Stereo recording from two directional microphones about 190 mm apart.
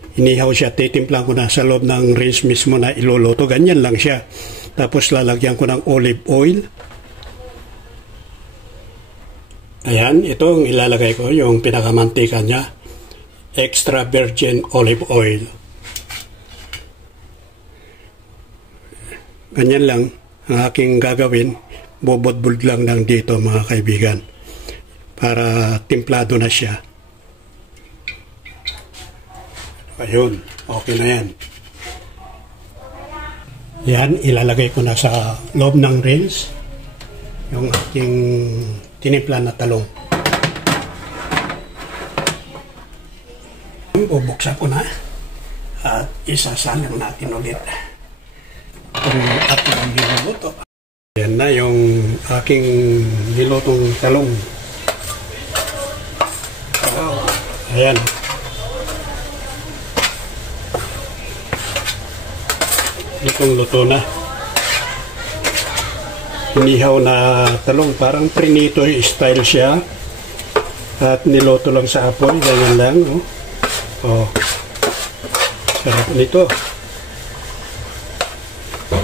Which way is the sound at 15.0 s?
45° right (ahead or behind).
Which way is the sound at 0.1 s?
50° right (ahead or behind).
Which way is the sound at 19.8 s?
50° right (ahead or behind).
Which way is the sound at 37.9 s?
55° right (ahead or behind).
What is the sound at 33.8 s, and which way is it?
Speech, 30° right (ahead or behind).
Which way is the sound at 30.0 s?
55° right (ahead or behind).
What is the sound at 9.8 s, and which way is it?
A man's voice, 30° right (ahead or behind).